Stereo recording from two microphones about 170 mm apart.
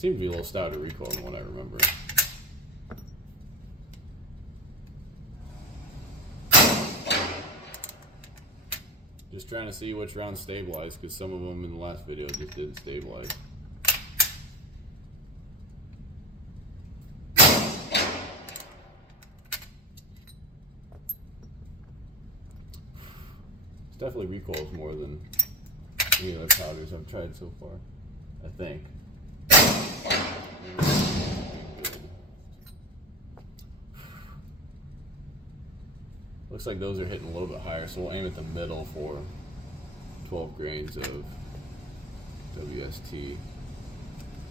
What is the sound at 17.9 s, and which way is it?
Thump, 90° left.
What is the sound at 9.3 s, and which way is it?
Speech, 35° right (ahead or behind).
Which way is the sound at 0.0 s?
35° right (ahead or behind).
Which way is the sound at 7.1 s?
90° left.